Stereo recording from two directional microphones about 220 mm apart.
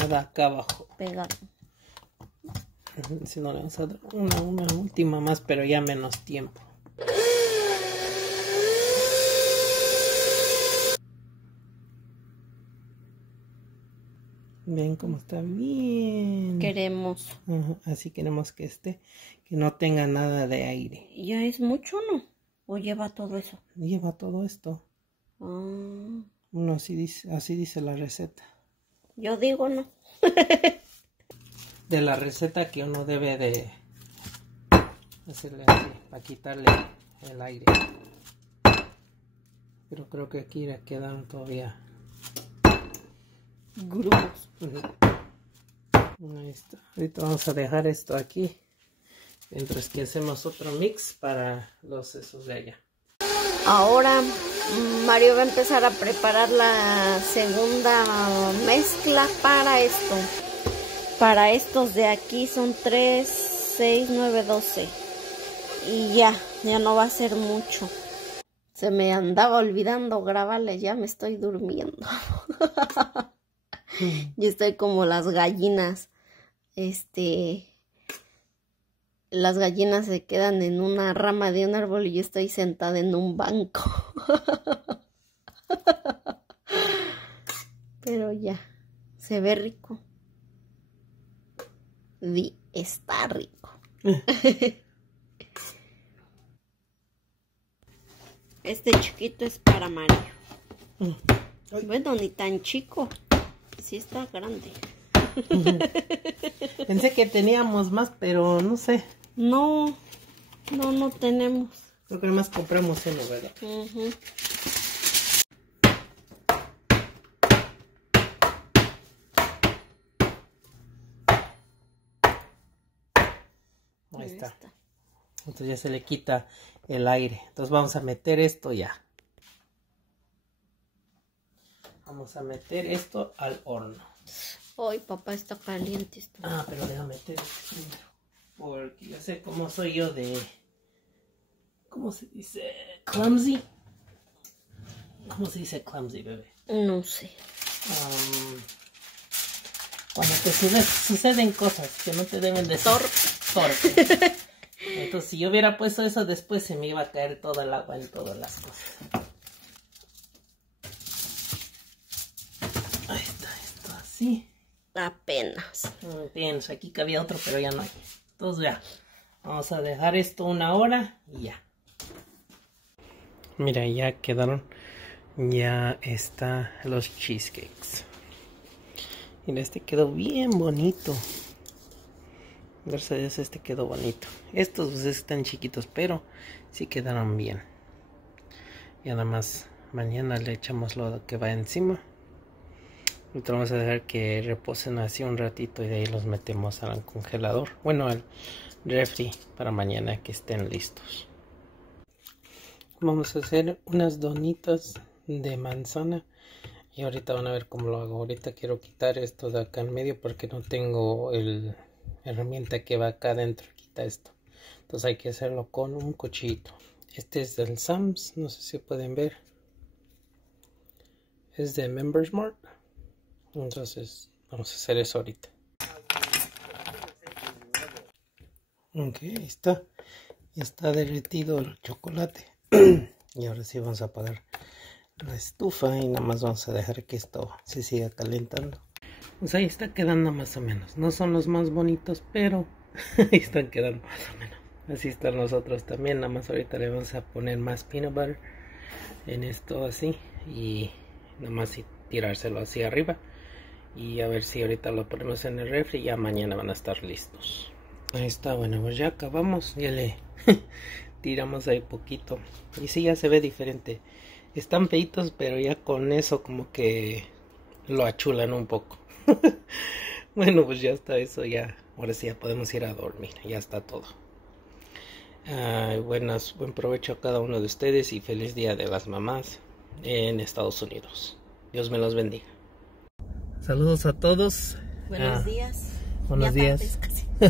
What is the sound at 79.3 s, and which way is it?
Speech, 15° right (ahead or behind).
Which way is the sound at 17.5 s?
35° right (ahead or behind).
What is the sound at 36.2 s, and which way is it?
Speech, 20° right (ahead or behind).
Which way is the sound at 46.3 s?
15° right (ahead or behind).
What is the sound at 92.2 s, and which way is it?
Speech, 15° right (ahead or behind).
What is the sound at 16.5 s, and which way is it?
A woman's voice, 5° right (ahead or behind).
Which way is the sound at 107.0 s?
30° right (ahead or behind).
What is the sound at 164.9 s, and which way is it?
Speech, centre (ahead or behind).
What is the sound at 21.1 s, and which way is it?
Speech, 10° right (ahead or behind).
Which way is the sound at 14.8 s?
40° right (ahead or behind).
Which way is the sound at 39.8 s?
20° right (ahead or behind).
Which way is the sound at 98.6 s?
5° right (ahead or behind).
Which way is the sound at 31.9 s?
30° right (ahead or behind).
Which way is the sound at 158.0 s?
15° left (ahead or behind).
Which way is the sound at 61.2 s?
10° right (ahead or behind).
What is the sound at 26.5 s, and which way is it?
Speech, 40° right (ahead or behind).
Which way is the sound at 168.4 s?
50° right (ahead or behind).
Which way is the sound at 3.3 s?
35° right (ahead or behind).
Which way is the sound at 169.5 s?
35° right (ahead or behind).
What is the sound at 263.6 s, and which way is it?
Speech, 5° left (ahead or behind).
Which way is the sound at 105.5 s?
5° right (ahead or behind).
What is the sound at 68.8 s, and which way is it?
Speech, 15° right (ahead or behind).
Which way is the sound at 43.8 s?
Centre (ahead or behind).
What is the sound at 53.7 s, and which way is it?
Speech, 15° right (ahead or behind).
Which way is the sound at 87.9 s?
15° right (ahead or behind).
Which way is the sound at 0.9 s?
10° right (ahead or behind).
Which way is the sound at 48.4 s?
15° right (ahead or behind).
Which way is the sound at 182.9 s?
10° left (ahead or behind).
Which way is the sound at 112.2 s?
40° right (ahead or behind).